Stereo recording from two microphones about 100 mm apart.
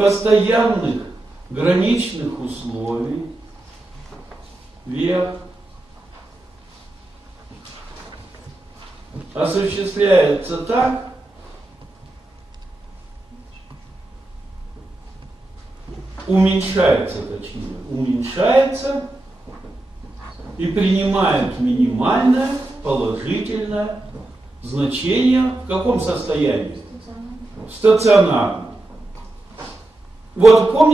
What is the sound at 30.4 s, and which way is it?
A man's voice, centre (ahead or behind).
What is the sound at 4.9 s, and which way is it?
Speech, 15° right (ahead or behind).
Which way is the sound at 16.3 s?
15° right (ahead or behind).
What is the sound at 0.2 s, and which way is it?
Speech, 20° right (ahead or behind).